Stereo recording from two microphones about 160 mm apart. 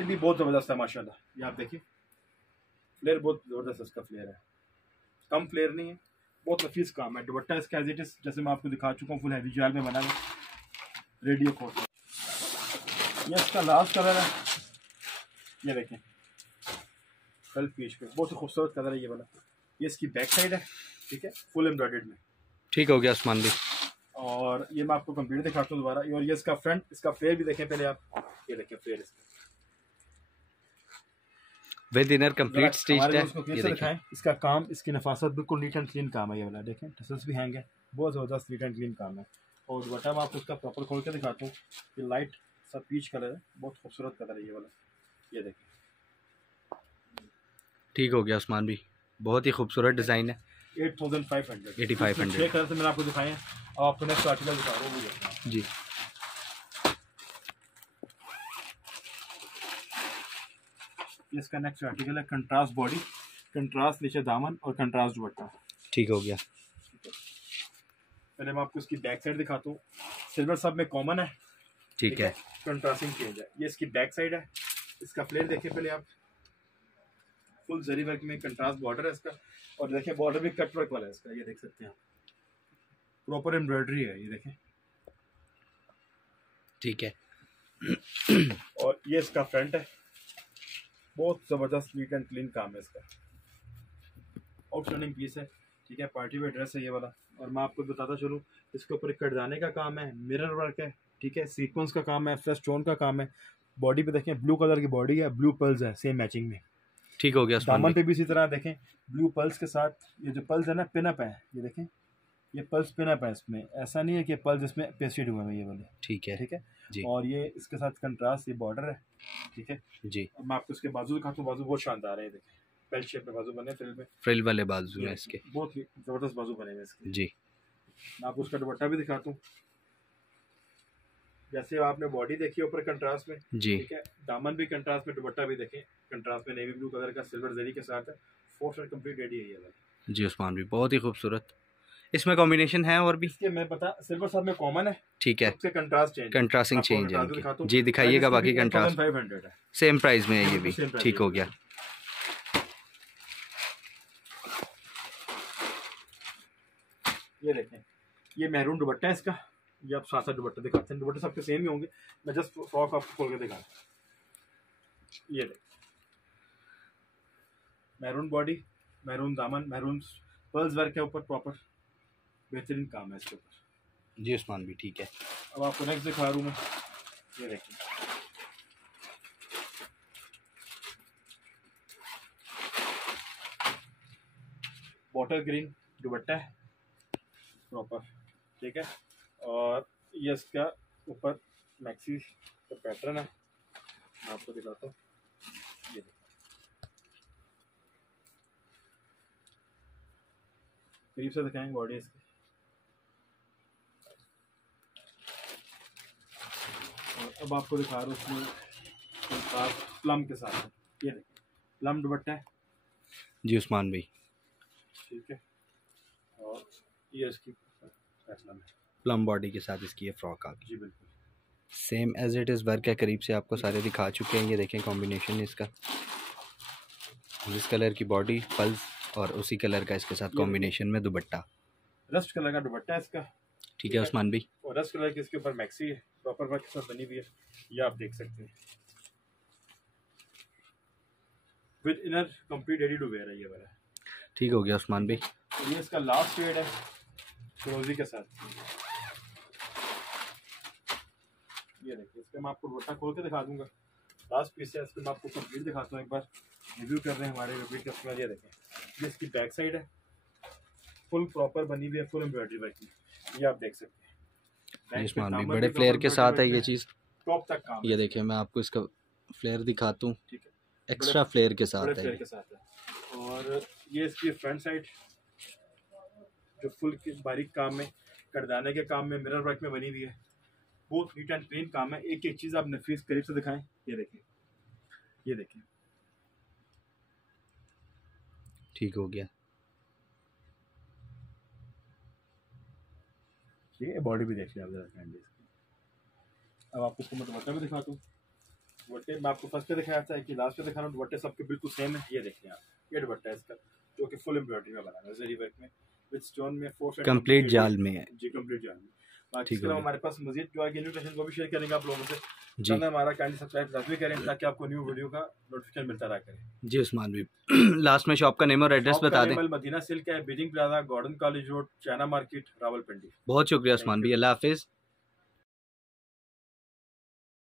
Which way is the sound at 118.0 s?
25° left (ahead or behind).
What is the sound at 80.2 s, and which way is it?
Speech, centre (ahead or behind).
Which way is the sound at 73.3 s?
15° left (ahead or behind).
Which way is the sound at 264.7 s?
10° right (ahead or behind).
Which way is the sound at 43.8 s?
Centre (ahead or behind).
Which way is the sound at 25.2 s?
5° right (ahead or behind).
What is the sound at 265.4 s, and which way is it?
Speech, 5° left (ahead or behind).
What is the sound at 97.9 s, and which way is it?
A man's voice, 10° right (ahead or behind).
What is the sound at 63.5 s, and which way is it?
Speech, 5° left (ahead or behind).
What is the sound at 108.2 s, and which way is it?
Speech, 25° left (ahead or behind).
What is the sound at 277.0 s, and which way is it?
Speech, 5° left (ahead or behind).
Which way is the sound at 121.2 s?
5° left (ahead or behind).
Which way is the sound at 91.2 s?
10° left (ahead or behind).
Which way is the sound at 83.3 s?
10° left (ahead or behind).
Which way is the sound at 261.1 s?
20° left (ahead or behind).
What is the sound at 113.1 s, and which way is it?
Speech, 25° left (ahead or behind).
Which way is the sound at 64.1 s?
25° left (ahead or behind).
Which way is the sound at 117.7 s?
Centre (ahead or behind).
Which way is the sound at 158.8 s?
Centre (ahead or behind).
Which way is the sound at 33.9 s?
20° left (ahead or behind).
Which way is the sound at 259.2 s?
30° left (ahead or behind).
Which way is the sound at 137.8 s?
5° left (ahead or behind).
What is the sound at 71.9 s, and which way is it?
Speech, 15° right (ahead or behind).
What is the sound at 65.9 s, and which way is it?
Speech, centre (ahead or behind).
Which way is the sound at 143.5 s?
15° left (ahead or behind).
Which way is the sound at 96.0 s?
20° left (ahead or behind).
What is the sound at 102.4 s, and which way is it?
Speech, 45° left (ahead or behind).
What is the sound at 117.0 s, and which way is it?
Speech, 20° left (ahead or behind).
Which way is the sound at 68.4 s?
5° right (ahead or behind).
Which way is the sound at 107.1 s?
5° right (ahead or behind).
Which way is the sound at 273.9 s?
Centre (ahead or behind).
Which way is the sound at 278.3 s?
15° left (ahead or behind).